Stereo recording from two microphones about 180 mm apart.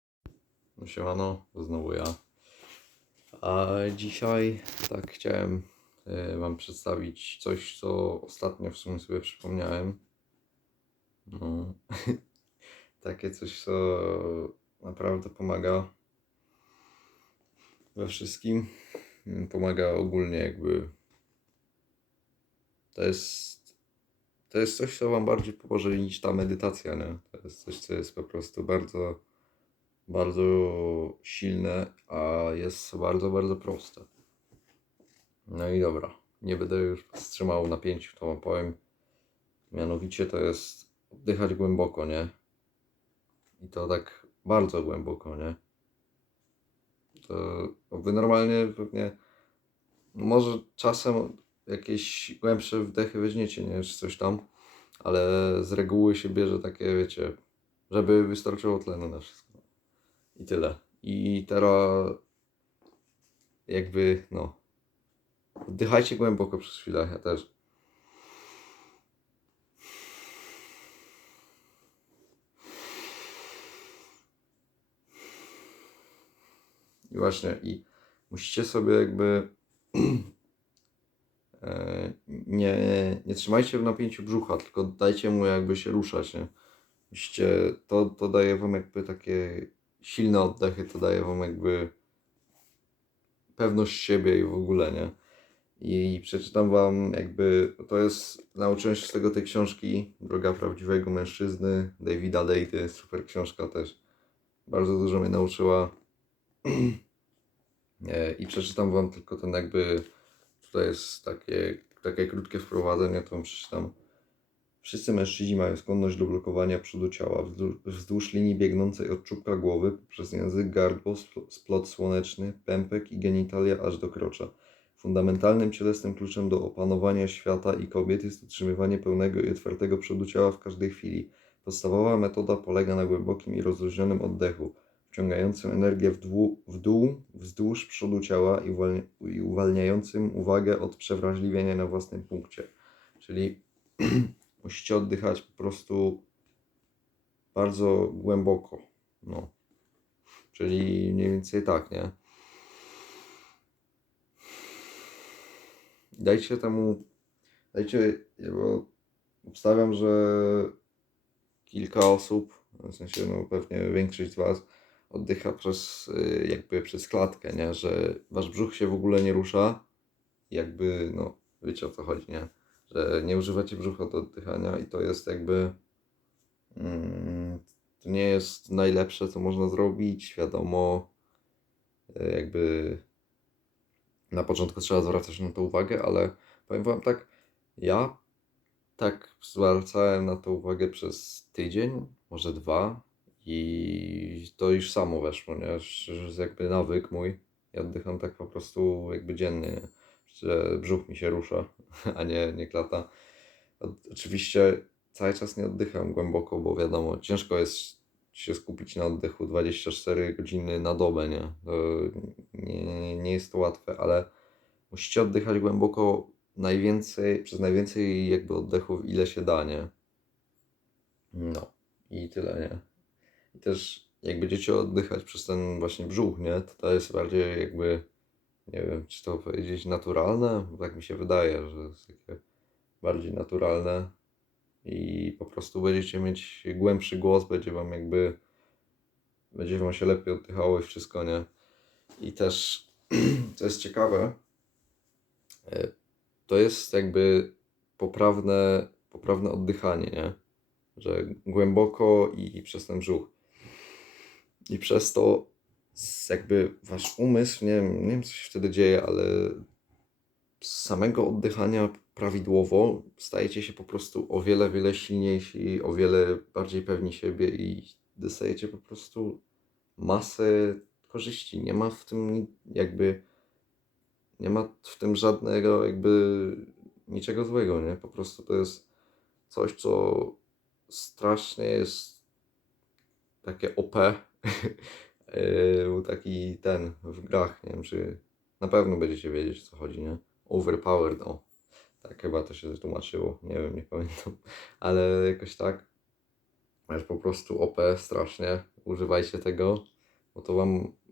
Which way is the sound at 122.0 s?
10° right (ahead or behind).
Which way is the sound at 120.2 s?
5° right (ahead or behind).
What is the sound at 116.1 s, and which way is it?
Speech, 5° right (ahead or behind).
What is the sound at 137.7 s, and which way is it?
Speech, 10° right (ahead or behind).